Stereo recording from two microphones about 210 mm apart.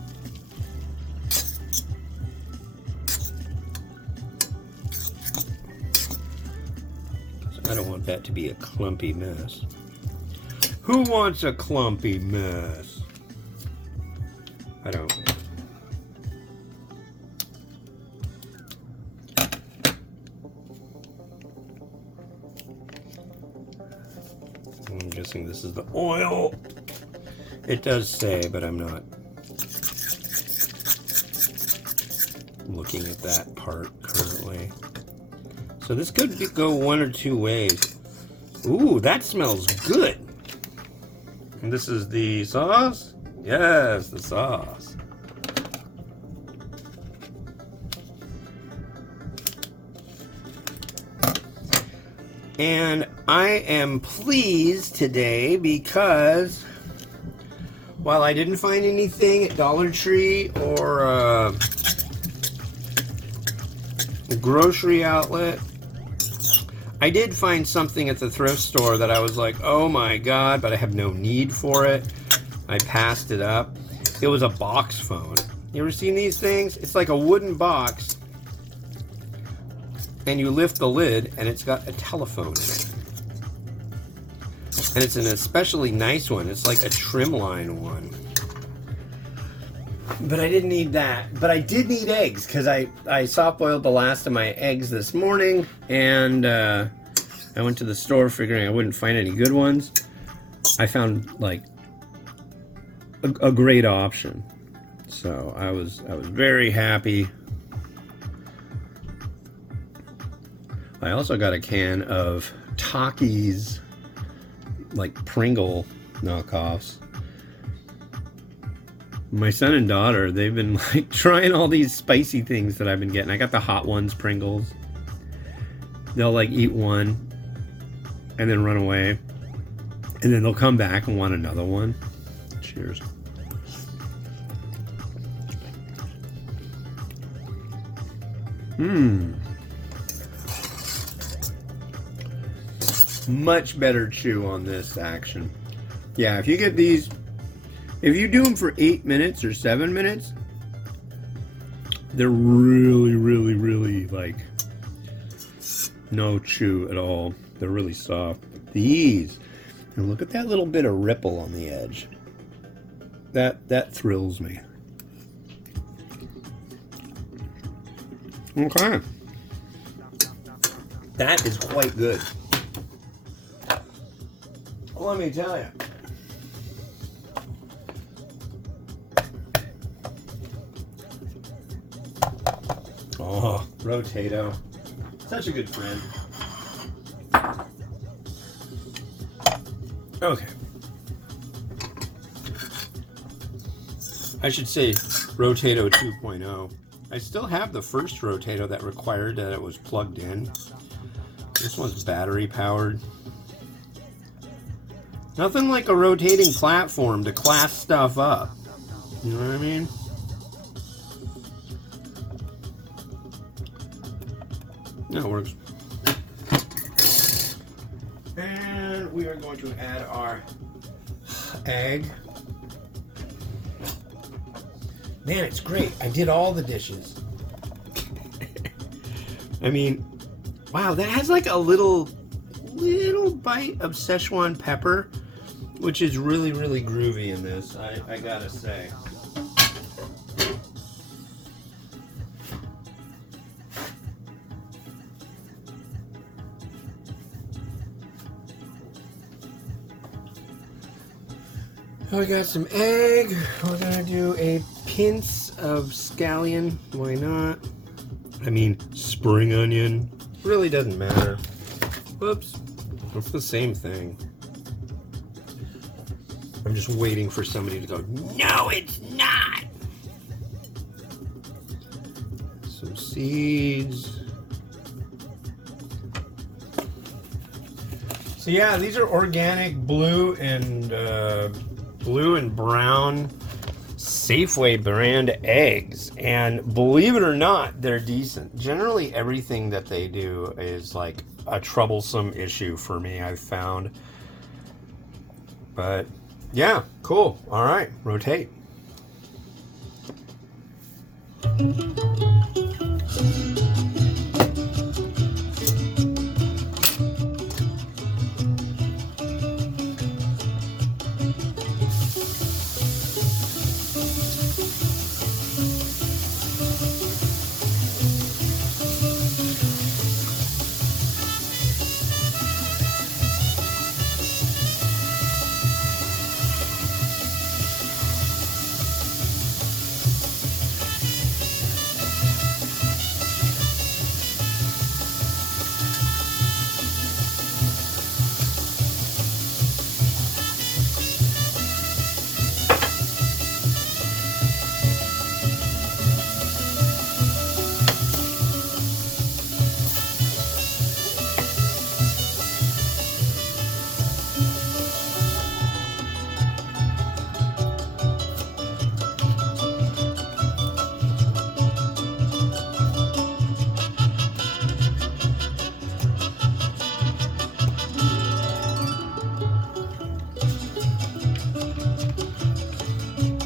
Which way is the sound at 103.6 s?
10° left (ahead or behind).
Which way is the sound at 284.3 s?
Centre (ahead or behind).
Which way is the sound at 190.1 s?
5° left (ahead or behind).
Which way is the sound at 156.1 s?
10° left (ahead or behind).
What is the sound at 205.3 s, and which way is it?
Speech, 25° left (ahead or behind).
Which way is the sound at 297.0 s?
15° right (ahead or behind).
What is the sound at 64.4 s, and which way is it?
Speech, 5° left (ahead or behind).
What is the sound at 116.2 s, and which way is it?
Speech, 15° right (ahead or behind).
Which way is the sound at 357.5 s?
40° right (ahead or behind).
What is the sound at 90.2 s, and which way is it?
Speech, 10° left (ahead or behind).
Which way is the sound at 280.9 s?
20° right (ahead or behind).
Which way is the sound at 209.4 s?
20° left (ahead or behind).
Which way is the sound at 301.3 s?
40° right (ahead or behind).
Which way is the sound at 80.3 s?
5° left (ahead or behind).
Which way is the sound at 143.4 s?
5° left (ahead or behind).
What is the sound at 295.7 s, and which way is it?
Speech, 10° left (ahead or behind).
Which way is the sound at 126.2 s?
10° left (ahead or behind).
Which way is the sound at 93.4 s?
10° left (ahead or behind).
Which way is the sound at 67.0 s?
10° left (ahead or behind).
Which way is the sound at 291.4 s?
5° right (ahead or behind).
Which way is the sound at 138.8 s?
10° left (ahead or behind).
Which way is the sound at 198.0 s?
25° left (ahead or behind).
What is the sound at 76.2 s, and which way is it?
Speech, 10° left (ahead or behind).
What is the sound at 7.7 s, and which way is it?
Speech, 5° left (ahead or behind).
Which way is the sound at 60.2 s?
5° left (ahead or behind).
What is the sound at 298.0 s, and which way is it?
Speech, 5° right (ahead or behind).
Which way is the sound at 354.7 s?
40° right (ahead or behind).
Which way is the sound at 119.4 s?
10° left (ahead or behind).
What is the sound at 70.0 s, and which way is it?
Speech, 5° left (ahead or behind).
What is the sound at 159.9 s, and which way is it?
Speech, 5° right (ahead or behind).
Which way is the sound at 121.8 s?
15° right (ahead or behind).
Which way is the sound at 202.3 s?
20° left (ahead or behind).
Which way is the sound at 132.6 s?
15° left (ahead or behind).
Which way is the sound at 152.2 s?
10° left (ahead or behind).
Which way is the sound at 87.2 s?
5° left (ahead or behind).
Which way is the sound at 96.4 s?
5° left (ahead or behind).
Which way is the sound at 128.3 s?
10° left (ahead or behind).